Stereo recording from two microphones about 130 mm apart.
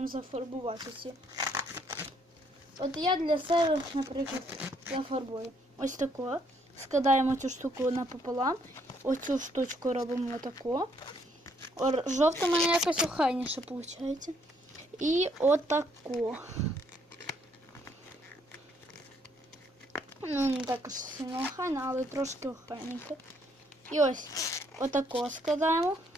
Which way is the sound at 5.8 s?
70° right (ahead or behind).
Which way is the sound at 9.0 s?
80° right.